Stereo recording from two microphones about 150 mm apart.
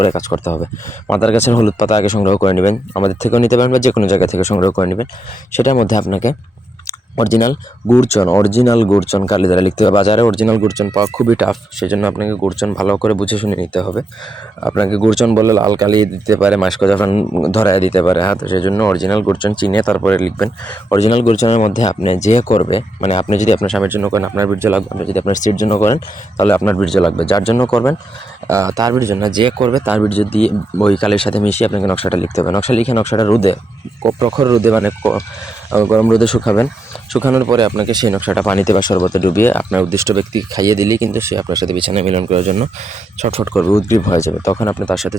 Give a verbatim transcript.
করে কাজ করতে হবে। মাদার গাছের হলুদ পাতা আগে সংগ্রহ করে নেবেন, আমাদের থেকেও নিতে পারেন বা যে কোনো জায়গা থেকে সংগ্রহ করে নেবেন। সেটার মধ্যে আপনাকে অরিজিনাল গুড়চন অরিজিনাল গুড়চন কালি দ্বারা লিখতে হবে। বাজারে অরিজিনাল গুড়চন পাওয়া খুবই টাফ, সেই জন্য আপনাকে গুড়চন ভালো করে বুঝে শুনে নিতে হবে। আপনাকে গুড়চন বললে লাল কালি দিতে পারে, মাস্ক জাফরান ধরায় দিতে পারে, হ্যাঁ। তো সেই জন্য অরিজিনাল গুড়চন চিনে তারপরে লিখবেন। অরিজিনাল গুড়চনের মধ্যে আপনি যে করবে, মানে আপনি যদি আপনার স্বামীর জন্য করেন আপনার বীর্য লাগবে, আপনি যদি আপনার স্ত্রীর জন্য করেন তাহলে আপনার বীর্য লাগবে। যার জন্য করবেন তার বীর্য না, যে করবে তার বীর্য দিয়ে ওই কালির সাথে মিশিয়ে আপনাকে নকশাটা লিখতে হবে। নকশা লিখে নকশাটা রোদে, প্রখর রোদে মানে গরম রোদে শুকাবেন। শুকানোর পরে আপনাকে সেই নকশাটা পানিতে বা শরবতে ডুবিয়ে আপনার উদ্দিষ্ট ব্যক্তি খাইয়ে দিলেই কিন্তু সে আপনার সাথে বিছানায় মিলন করার জন্য ছটফট করবে, উদ্গ্রীব হয়ে যাবে। তখন আপনি তার সাথে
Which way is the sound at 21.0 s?
40° left (ahead or behind).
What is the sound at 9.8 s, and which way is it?
Speech, 35° left (ahead or behind).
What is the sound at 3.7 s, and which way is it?
Speech, 55° left (ahead or behind).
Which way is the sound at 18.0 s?
25° left (ahead or behind).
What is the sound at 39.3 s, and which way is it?
Speech, 15° left (ahead or behind).